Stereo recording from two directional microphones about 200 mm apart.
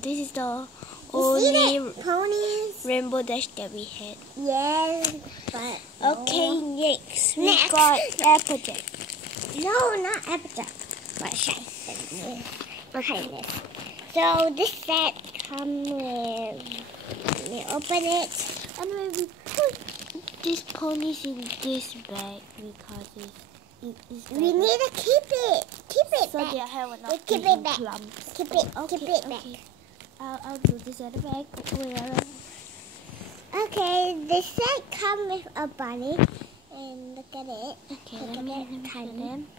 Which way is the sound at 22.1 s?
5° left (ahead or behind).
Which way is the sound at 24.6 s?
45° right (ahead or behind).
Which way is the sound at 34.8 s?
20° right (ahead or behind).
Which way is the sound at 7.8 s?
10° left (ahead or behind).